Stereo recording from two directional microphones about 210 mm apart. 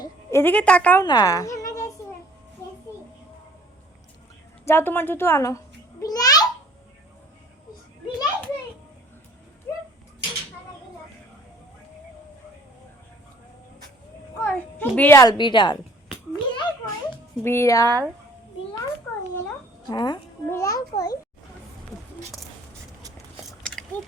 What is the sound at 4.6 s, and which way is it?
A woman's voice, 10° left (ahead or behind).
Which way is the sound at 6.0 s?
15° left (ahead or behind).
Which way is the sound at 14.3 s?
10° left (ahead or behind).